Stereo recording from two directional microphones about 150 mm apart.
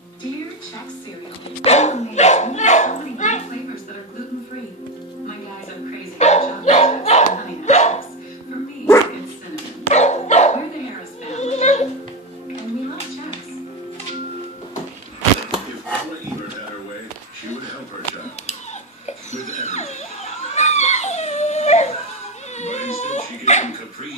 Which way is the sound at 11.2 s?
45° left (ahead or behind).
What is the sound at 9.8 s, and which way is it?
Dog, 50° left (ahead or behind).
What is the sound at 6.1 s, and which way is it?
Dog, 50° left (ahead or behind).